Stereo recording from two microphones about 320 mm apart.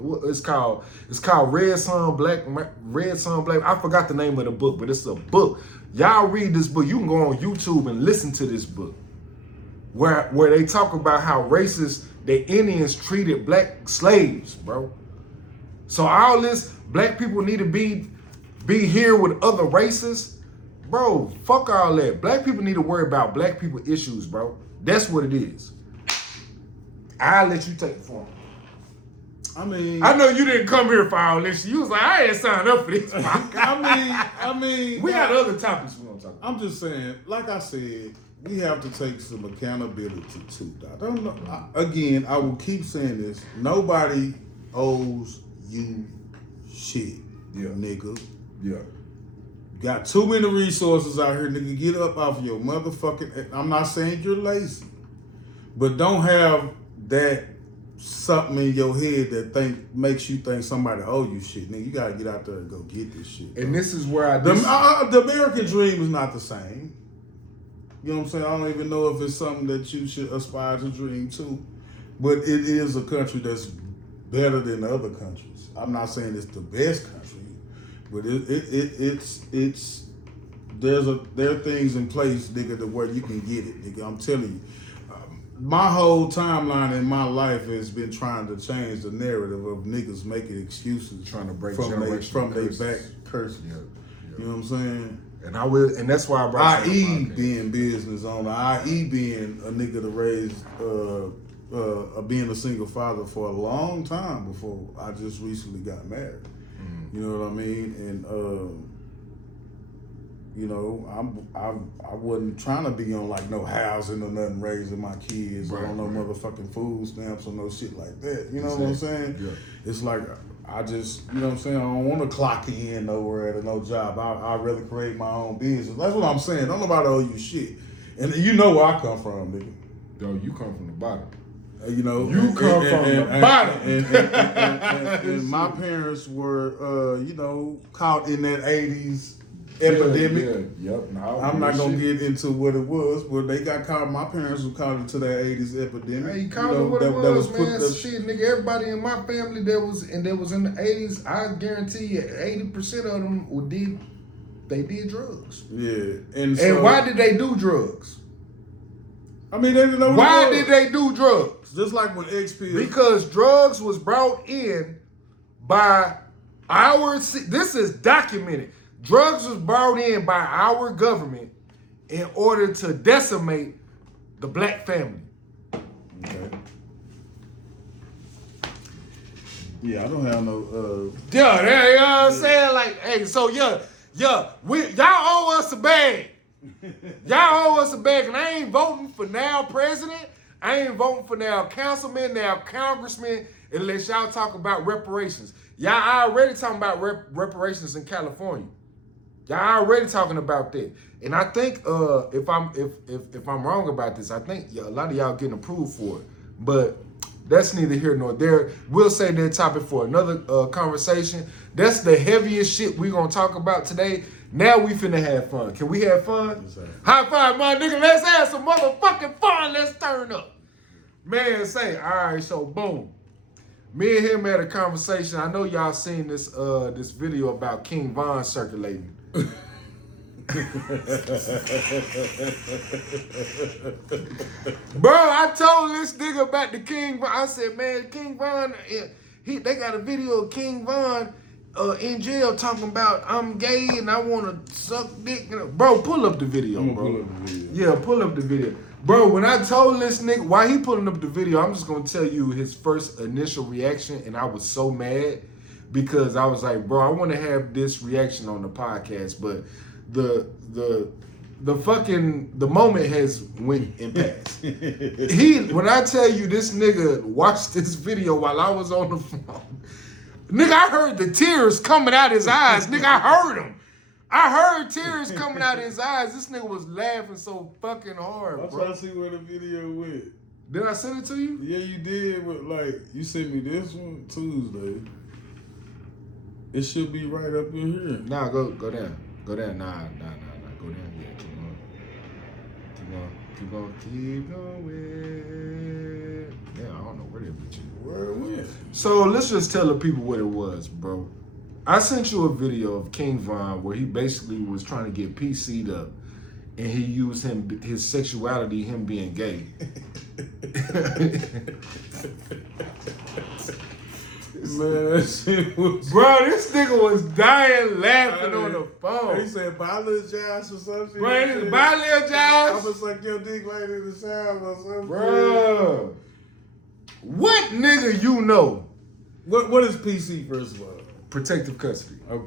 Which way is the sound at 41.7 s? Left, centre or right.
Centre.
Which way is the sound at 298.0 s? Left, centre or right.
Centre.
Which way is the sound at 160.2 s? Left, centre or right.
Centre.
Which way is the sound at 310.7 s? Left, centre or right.
Centre.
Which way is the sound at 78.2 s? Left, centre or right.
Centre.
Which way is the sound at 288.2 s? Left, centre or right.
Centre.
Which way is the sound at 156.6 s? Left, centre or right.
Centre.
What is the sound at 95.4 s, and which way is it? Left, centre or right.
A man's voice, centre.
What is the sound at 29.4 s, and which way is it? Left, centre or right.
Speech, centre.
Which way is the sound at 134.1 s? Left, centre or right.
Centre.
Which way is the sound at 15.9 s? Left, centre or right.
Centre.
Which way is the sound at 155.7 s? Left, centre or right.
Centre.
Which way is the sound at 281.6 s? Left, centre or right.
Centre.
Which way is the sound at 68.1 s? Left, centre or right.
Centre.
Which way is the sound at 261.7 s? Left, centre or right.
Centre.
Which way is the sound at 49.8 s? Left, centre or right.
Centre.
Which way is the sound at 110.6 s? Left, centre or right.
Centre.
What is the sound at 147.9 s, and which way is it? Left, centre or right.
A man's voice, centre.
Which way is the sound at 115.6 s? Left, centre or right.
Centre.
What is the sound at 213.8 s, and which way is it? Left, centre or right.
A man's voice, centre.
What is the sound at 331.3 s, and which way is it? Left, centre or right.
A man's voice, centre.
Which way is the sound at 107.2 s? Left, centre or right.
Centre.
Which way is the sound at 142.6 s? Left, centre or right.
Centre.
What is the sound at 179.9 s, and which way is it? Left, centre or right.
Speech, centre.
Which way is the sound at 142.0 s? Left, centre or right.
Centre.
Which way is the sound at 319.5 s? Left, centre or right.
Centre.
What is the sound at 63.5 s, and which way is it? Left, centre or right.
A man's voice, centre.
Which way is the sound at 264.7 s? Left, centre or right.
Centre.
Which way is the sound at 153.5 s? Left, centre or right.
Centre.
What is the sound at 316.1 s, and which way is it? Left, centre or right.
A man's voice, centre.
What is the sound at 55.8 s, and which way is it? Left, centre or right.
A man's voice, centre.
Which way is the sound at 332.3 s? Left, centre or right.
Centre.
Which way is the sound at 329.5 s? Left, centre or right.
Centre.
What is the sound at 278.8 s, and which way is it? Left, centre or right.
A man's voice, left.